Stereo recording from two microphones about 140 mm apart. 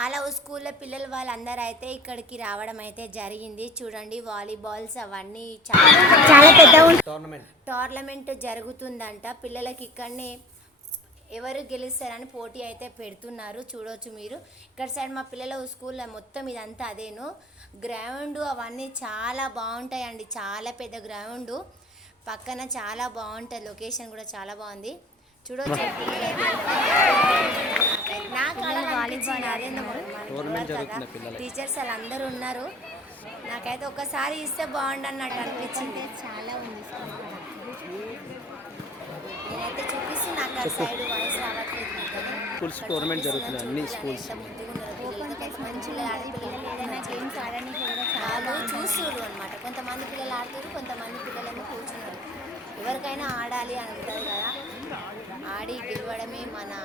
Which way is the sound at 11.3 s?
5° right (ahead or behind).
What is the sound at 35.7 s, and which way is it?
A woman's voice, 30° right (ahead or behind).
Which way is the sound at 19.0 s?
5° right (ahead or behind).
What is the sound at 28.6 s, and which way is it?
A woman's voice, 5° right (ahead or behind).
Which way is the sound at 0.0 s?
5° right (ahead or behind).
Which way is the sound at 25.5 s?
5° left (ahead or behind).